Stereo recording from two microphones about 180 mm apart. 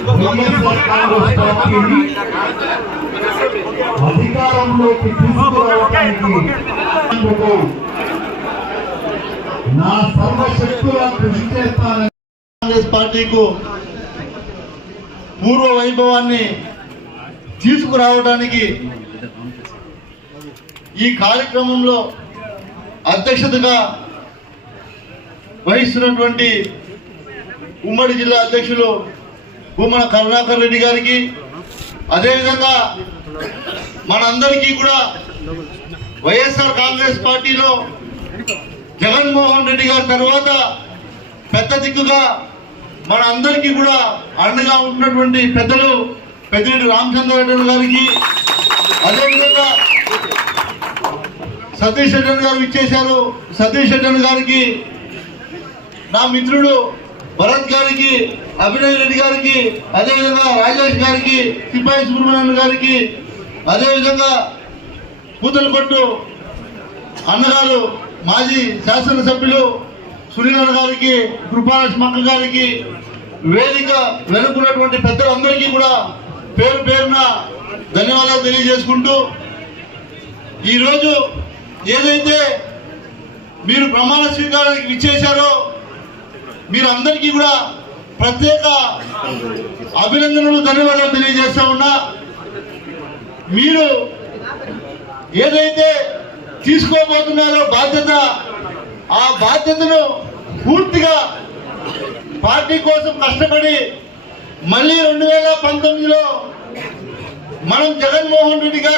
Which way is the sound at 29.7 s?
75° left (ahead or behind).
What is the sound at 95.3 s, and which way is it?
A man's voice, 70° left (ahead or behind).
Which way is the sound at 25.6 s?
75° left (ahead or behind).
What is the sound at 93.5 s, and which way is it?
A man's voice, 75° left (ahead or behind).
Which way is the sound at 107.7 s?
75° left (ahead or behind).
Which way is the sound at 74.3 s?
65° left (ahead or behind).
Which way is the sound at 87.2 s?
75° left (ahead or behind).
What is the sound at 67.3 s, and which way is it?
A man's voice, 80° left.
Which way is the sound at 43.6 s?
75° left (ahead or behind).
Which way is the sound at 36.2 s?
80° left.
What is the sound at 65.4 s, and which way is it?
A man's voice, 75° left (ahead or behind).